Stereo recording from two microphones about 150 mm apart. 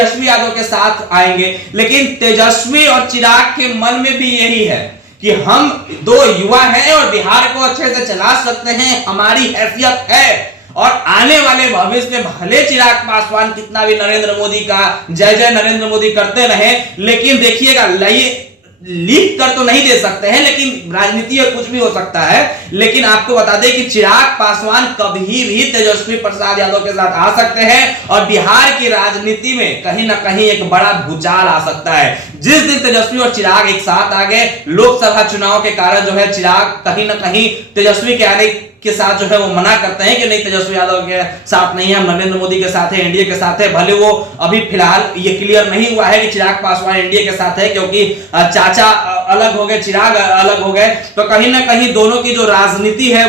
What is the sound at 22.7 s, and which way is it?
Speech, 20° right (ahead or behind).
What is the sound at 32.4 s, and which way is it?
Speech, 20° right (ahead or behind).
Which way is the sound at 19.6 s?
20° right (ahead or behind).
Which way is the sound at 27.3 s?
20° right (ahead or behind).